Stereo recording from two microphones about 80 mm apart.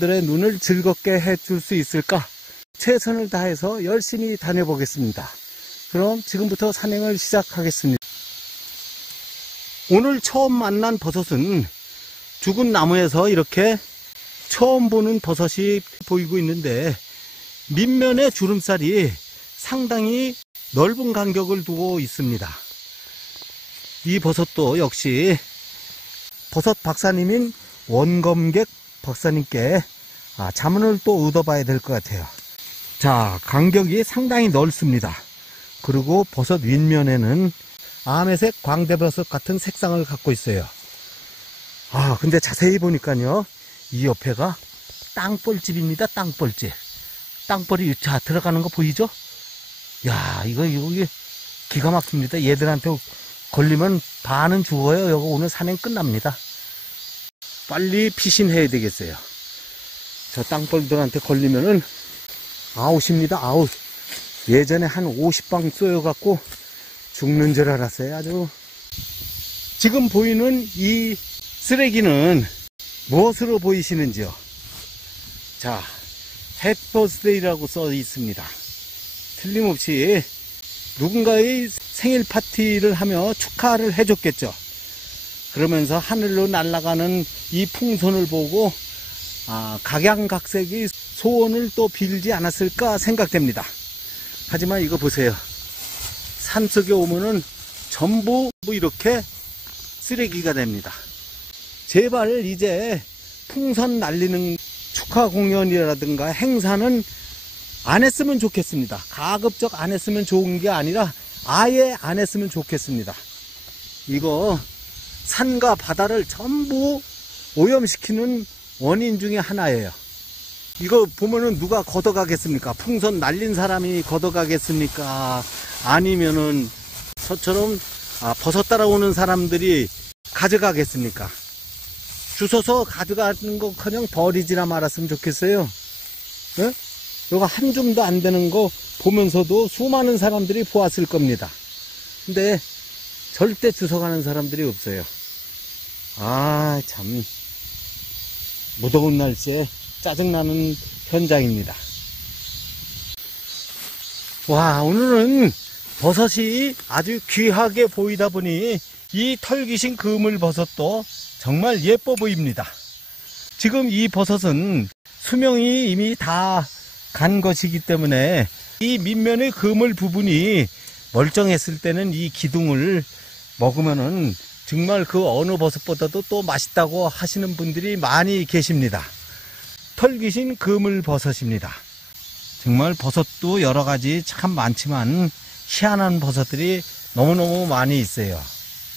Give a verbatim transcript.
들의 눈을 즐겁게 해줄 수 있을까? 최선을 다해서 열심히 다녀보겠습니다. 그럼 지금부터 산행을 시작하겠습니다. 오늘 처음 만난 버섯은 죽은 나무에서 이렇게 처음 보는 버섯이 보이고 있는데, 밑면의 주름살이 상당히 넓은 간격을 두고 있습니다. 이 버섯도 역시 버섯 박사님인 원검객 박사님께 아, 자문을 또 얻어봐야 될 것 같아요. 자, 간격이 상당히 넓습니다. 그리고 버섯 윗면에는 아메색 광대버섯 같은 색상을 갖고 있어요. 아, 근데 자세히 보니까요, 이 옆에가 땅벌집입니다. 땅벌집. 땅벌이 자 들어가는 거 보이죠? 야, 이거 이거 기가 막힙니다. 얘들한테 걸리면 반은 죽어요. 이거 오늘 산행 끝납니다. 빨리 피신해야 되겠어요. 저 땅벌들한테 걸리면은 아웃입니다. 아웃. 예전에 한 오십 방 쏘여갖고 죽는 줄 알았어요. 아주. 지금 보이는 이 쓰레기는 무엇으로 보이시는지요? 자, 해피버스데이라고 써 있습니다. 틀림없이 누군가의 생일 파티를 하며 축하를 해줬겠죠. 그러면서 하늘로 날아가는 이 풍선을 보고 아, 각양각색의 소원을 또 빌지 않았을까 생각됩니다. 하지만 이거 보세요. 산속에 오면은 전부 이렇게 쓰레기가 됩니다. 제발 이제 풍선 날리는 축하 공연이라든가 행사는 안 했으면 좋겠습니다. 가급적 안 했으면 좋은 게 아니라 아예 안 했으면 좋겠습니다. 이거 산과 바다를 전부 오염시키는 원인 중에 하나예요. 이거 보면은 누가 걷어가겠습니까? 풍선 날린 사람이 걷어가겠습니까? 아니면은 저처럼 아, 버섯 따라오는 사람들이 가져가겠습니까? 주워서 가져가는 거커녕 버리지나 말았으면 좋겠어요. 네? 이거 한 줌도 안 되는 거 보면서도 수많은 사람들이 보았을 겁니다. 근데 절대 주워가는 사람들이 없어요. 아, 참 무더운 날씨에 짜증나는 현장입니다. 와, 오늘은 버섯이 아주 귀하게 보이다 보니 이 털귀신 그물버섯도 정말 예뻐 보입니다. 지금 이 버섯은 수명이 이미 다 간 것이기 때문에 이 밑면의 그물 부분이 멀쩡했을 때는 이 기둥을 먹으면은 정말 그 어느 버섯보다도 또 맛있다고 하시는 분들이 많이 계십니다. 털귀신 그물버섯입니다. 정말 버섯도 여러 가지 참 많지만 희한한 버섯들이 너무너무 많이 있어요.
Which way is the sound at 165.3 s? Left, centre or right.
Left.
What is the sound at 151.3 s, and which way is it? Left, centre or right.
Speech, left.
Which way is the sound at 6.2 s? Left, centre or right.
Left.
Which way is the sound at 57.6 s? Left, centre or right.
Left.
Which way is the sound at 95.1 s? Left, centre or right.
Centre.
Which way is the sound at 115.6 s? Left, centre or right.
Centre.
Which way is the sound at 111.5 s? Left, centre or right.
Centre.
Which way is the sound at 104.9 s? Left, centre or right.
Left.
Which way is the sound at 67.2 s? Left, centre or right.
Left.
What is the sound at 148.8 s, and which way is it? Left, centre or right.
Speech, left.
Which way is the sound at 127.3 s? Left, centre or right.
Centre.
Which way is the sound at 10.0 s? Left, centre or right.
Centre.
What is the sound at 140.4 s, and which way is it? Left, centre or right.
Speech, left.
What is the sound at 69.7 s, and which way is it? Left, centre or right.
Speech, left.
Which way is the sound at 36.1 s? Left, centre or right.
Left.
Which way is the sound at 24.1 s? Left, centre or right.
Centre.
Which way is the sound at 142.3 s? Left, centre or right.
Left.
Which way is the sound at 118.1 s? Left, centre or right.
Left.